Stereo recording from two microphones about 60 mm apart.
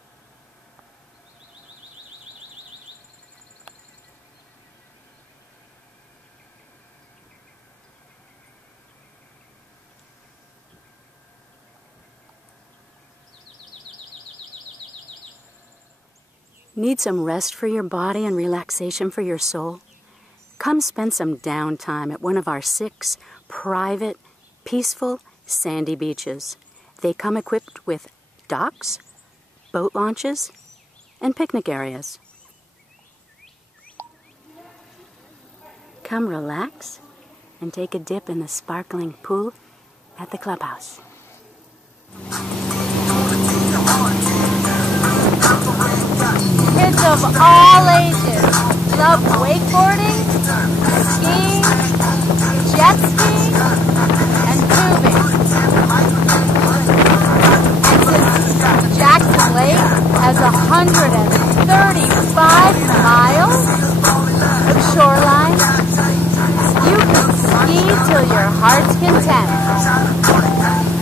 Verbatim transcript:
Need some rest for your body and relaxation for your soul? Come spend some downtime at one of our six private, peaceful, sandy beaches. They come equipped with docks, boat launches, and picnic areas. Come relax and take a dip in the sparkling pool at the clubhouse. Kids of all ages love wakeboarding, skiing, jet skiing, and tubing. And since Jackson Lake has one hundred thirty-five miles of shoreline, you can ski till your heart's content.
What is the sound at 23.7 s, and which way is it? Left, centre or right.
A woman's voice, centre.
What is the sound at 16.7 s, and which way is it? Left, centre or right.
A woman's voice, centre.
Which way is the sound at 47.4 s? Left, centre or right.
Centre.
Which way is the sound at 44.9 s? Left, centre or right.
Centre.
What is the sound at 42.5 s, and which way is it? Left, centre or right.
Vehicle, centre.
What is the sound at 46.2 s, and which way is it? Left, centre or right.
Speech, centre.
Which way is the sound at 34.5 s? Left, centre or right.
Centre.